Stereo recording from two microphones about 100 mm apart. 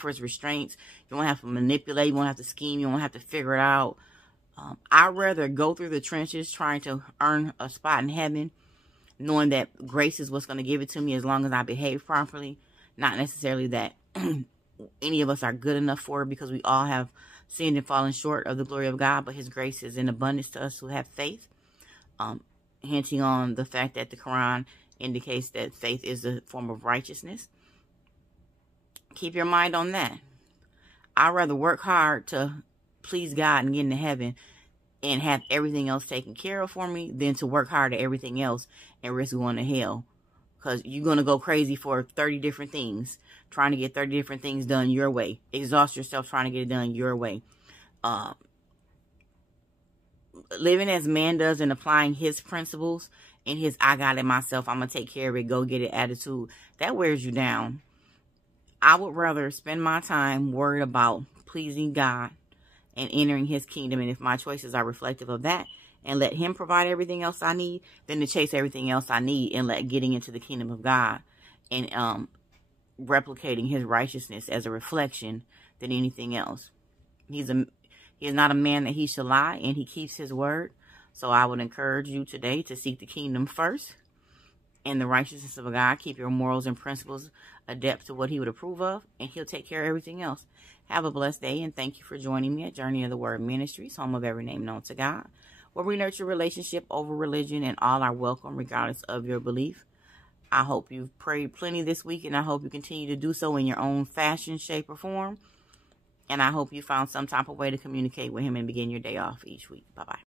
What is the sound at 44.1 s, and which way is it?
Speech, 15° right (ahead or behind).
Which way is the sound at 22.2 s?
15° right (ahead or behind).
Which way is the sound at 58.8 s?
15° right (ahead or behind).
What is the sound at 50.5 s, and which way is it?
Speech, 15° right (ahead or behind).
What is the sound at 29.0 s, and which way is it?
Speech, 10° right (ahead or behind).